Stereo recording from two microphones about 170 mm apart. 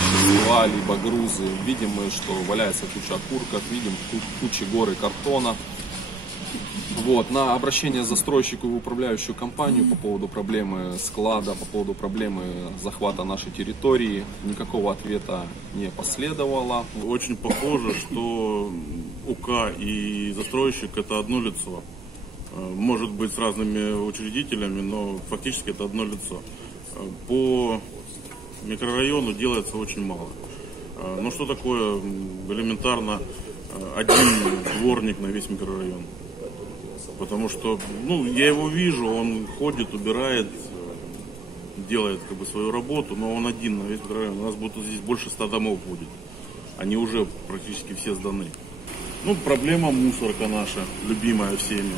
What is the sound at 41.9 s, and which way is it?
Speech, 10° left (ahead or behind).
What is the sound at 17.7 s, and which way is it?
Speech, 10° left (ahead or behind).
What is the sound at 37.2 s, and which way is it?
Speech, 10° left (ahead or behind).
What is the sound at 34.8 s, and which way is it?
Speech, 10° left (ahead or behind).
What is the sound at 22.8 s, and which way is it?
Speech, 10° left (ahead or behind).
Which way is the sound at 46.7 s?
10° left (ahead or behind).